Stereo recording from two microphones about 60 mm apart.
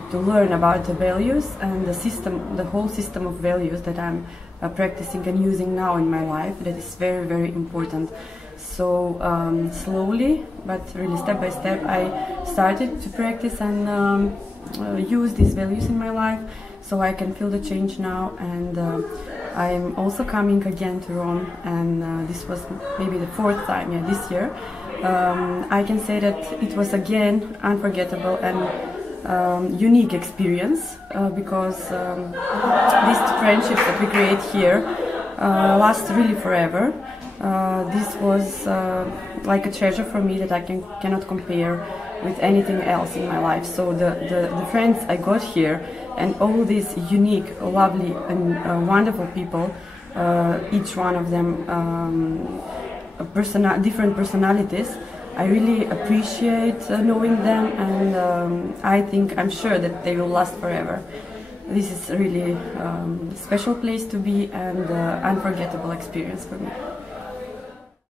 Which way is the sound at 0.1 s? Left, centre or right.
Centre.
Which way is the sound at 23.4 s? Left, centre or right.
Centre.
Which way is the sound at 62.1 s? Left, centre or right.
Centre.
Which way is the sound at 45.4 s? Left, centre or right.
Centre.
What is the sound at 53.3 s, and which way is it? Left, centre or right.
Speech, centre.